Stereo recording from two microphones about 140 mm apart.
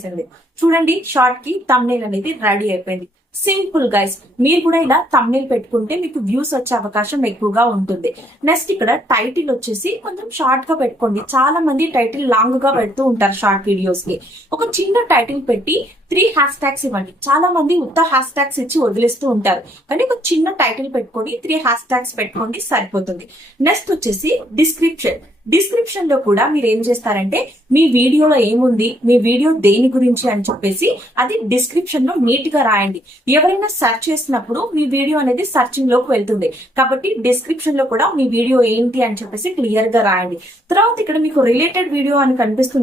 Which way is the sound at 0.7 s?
20° right (ahead or behind).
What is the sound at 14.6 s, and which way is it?
A woman's voice, 20° right (ahead or behind).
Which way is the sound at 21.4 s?
20° right (ahead or behind).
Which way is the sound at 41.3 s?
20° right (ahead or behind).